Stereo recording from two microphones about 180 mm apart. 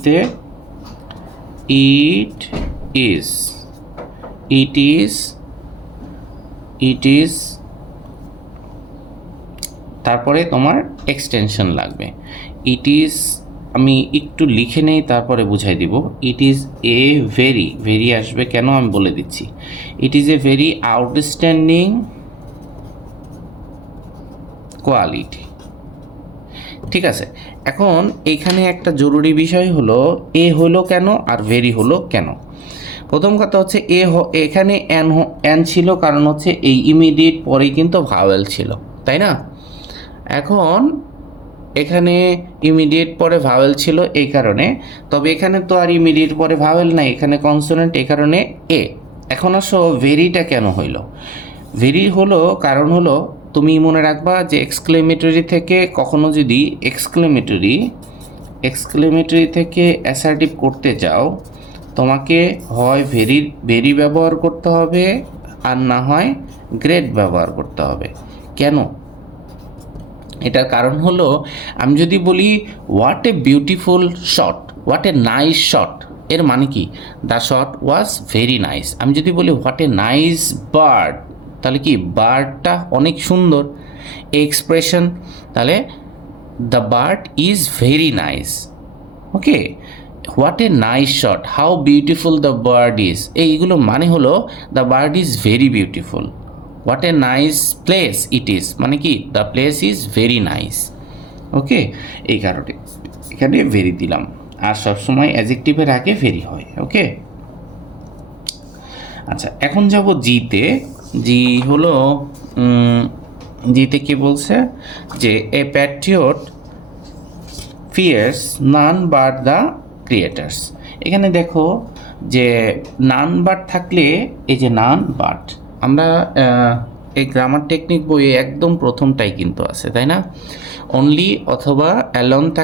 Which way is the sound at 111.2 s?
65° right (ahead or behind).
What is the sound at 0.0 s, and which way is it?
Speech, 45° right (ahead or behind).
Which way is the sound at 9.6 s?
45° right (ahead or behind).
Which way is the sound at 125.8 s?
70° right (ahead or behind).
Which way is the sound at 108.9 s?
45° right (ahead or behind).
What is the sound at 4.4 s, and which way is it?
Speech, 40° right (ahead or behind).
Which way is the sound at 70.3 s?
60° right (ahead or behind).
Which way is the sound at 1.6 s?
45° right (ahead or behind).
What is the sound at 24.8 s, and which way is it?
Speech, 50° right (ahead or behind).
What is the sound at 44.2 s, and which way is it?
Speech, 50° right (ahead or behind).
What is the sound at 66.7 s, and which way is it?
Speech, 50° right (ahead or behind).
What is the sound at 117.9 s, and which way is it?
Speech, 45° right (ahead or behind).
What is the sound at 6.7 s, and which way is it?
Speech, 45° right (ahead or behind).